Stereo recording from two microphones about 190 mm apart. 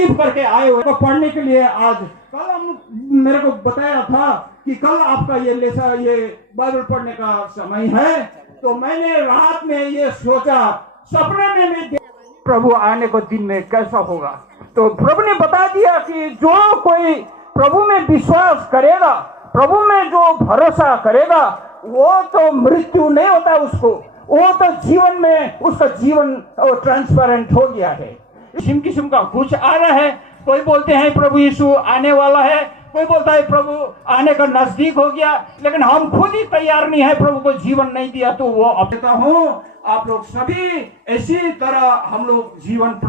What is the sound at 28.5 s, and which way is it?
A man's voice, 35° left (ahead or behind).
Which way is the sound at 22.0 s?
20° left (ahead or behind).